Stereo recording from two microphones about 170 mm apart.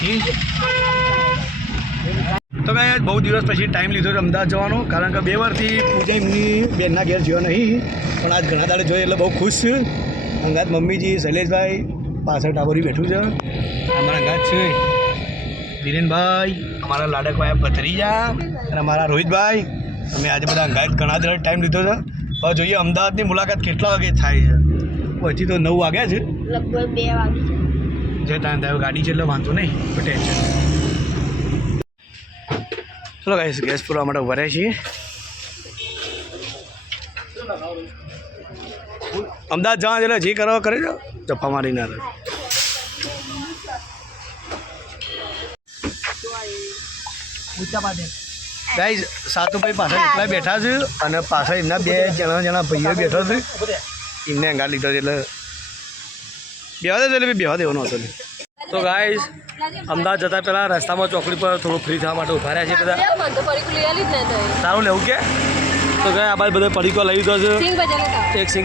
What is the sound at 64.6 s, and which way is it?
Speech, 15° right (ahead or behind).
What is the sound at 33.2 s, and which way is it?
A man's voice, 5° left (ahead or behind).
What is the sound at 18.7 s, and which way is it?
A man's voice, 55° right (ahead or behind).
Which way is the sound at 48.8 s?
Centre (ahead or behind).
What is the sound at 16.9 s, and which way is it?
Speech, 5° right (ahead or behind).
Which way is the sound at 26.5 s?
30° right (ahead or behind).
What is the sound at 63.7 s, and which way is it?
Speech, 30° right (ahead or behind).